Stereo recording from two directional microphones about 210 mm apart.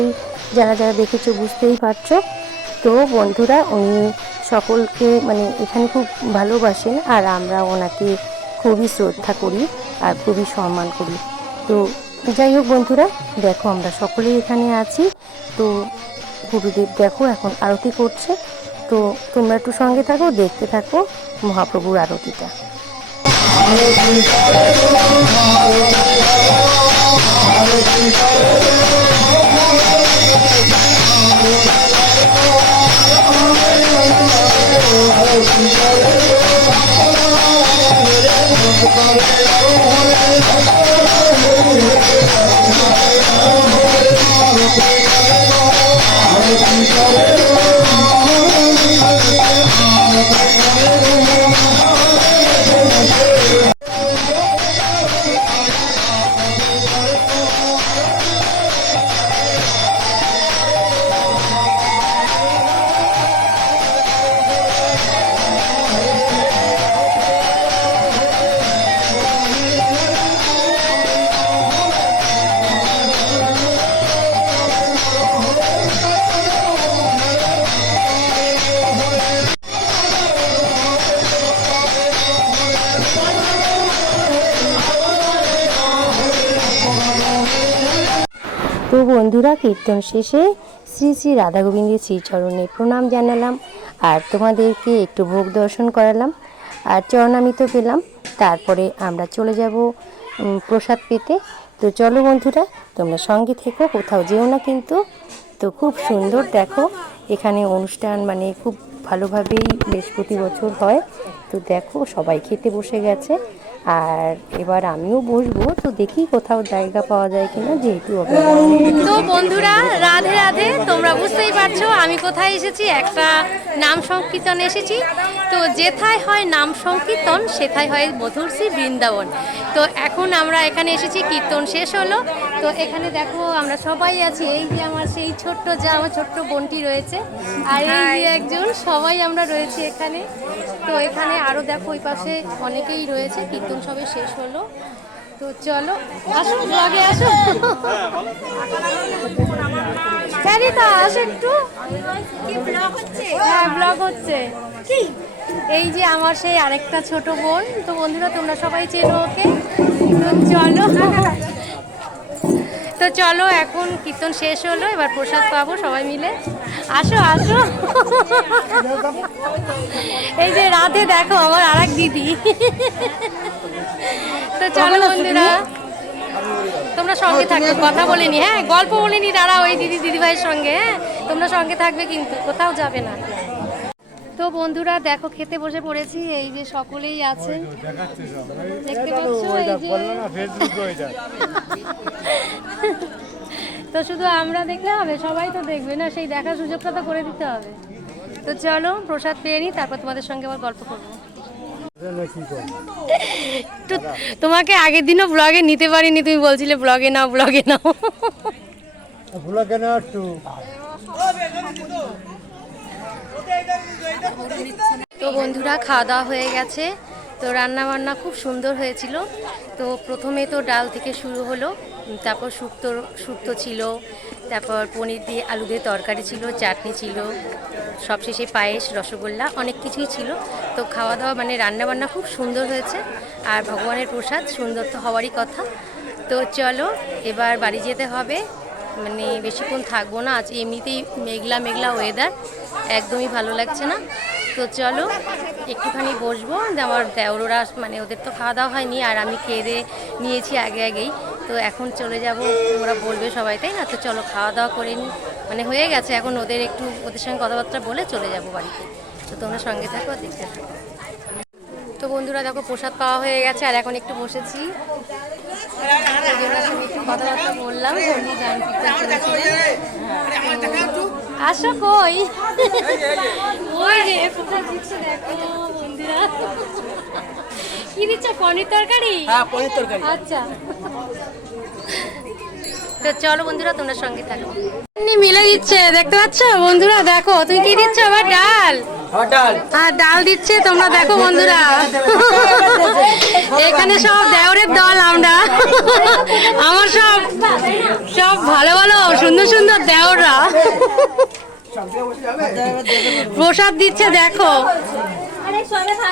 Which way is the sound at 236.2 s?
5° left (ahead or behind).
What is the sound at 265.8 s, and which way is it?
Speech, 35° left (ahead or behind).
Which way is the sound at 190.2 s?
Centre (ahead or behind).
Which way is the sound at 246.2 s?
5° left (ahead or behind).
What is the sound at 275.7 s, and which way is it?
Music, 30° right (ahead or behind).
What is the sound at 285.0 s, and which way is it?
Speech, 15° left (ahead or behind).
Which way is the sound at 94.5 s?
20° right (ahead or behind).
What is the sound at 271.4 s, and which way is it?
A woman's voice, 5° right (ahead or behind).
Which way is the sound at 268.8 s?
45° left (ahead or behind).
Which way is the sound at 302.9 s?
25° left (ahead or behind).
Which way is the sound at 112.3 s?
Centre (ahead or behind).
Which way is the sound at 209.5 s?
10° right (ahead or behind).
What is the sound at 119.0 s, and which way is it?
A woman's voice, 5° right (ahead or behind).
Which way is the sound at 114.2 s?
Centre (ahead or behind).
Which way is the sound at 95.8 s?
Centre (ahead or behind).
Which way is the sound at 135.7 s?
15° right (ahead or behind).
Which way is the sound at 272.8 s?
5° right (ahead or behind).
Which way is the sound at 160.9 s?
10° left (ahead or behind).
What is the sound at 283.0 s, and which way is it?
Speech, 5° left (ahead or behind).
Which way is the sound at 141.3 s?
15° right (ahead or behind).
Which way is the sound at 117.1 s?
20° left (ahead or behind).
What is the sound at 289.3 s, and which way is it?
A woman's voice, 10° left (ahead or behind).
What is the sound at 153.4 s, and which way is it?
A woman's voice, 10° right (ahead or behind).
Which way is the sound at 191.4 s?
15° right (ahead or behind).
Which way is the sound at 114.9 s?
10° left (ahead or behind).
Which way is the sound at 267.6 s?
10° right (ahead or behind).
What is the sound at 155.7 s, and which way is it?
A woman's voice, 15° right (ahead or behind).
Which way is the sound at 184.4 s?
5° right (ahead or behind).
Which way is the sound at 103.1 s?
5° right (ahead or behind).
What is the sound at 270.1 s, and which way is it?
Chatter, 50° left (ahead or behind).